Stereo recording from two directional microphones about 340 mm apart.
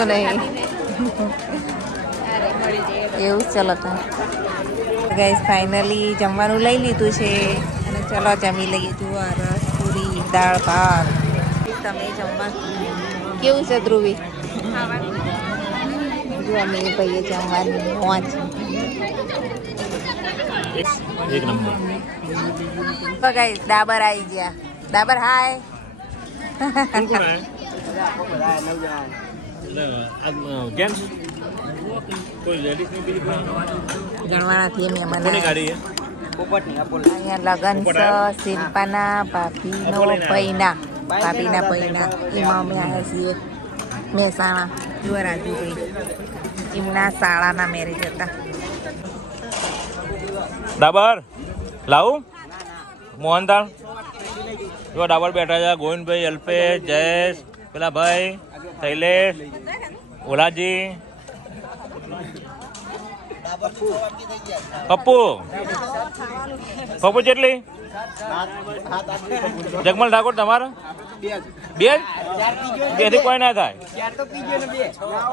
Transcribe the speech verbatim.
એવું ચલો તો ગાઈસ ફાઇનલી જમવાનું લઈ લીધું છે અને ચલો જમી લઈએ. જુઓ રસ પૂરી દાળ ભાત. તમે જમવા કેવું છે ધ્રુવી? જો અમે ભાઈએ જમવાની મોજ એક નંબર. તો ગાઈસ ડાબર આવી ગયા. ડાબર હાય. ગણવાનાથી મહેમાન અહીંયા લગન છે શિલ્પાના ભાભીનો પૈના ભાભીના પૈના એમાં અમે આવ્યા છીએ મહેસાણા. જુઓ રાજુભાઈ એમના શાળાના મેરેજ હતા. ડાબર લાવું મોહનથાળ. જો ડાબર બેઠા છે ગોવિંદભાઈ, અલ્પેશ, જયેશ, પેલા ભાઈ શૈલેષ, ઓલાજી, પપ્પુ પપ્પુ જેટલી જગમલ ઠાકોર તમારા બે જ બે થી કોઈ ના થાય.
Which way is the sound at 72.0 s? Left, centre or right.
Centre.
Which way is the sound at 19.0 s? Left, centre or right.
Centre.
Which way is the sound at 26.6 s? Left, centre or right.
Centre.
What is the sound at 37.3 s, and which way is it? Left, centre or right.
Speech, centre.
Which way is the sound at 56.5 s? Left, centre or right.
Centre.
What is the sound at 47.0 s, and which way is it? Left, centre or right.
Speech, centre.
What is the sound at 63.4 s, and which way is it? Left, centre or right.
Speech, centre.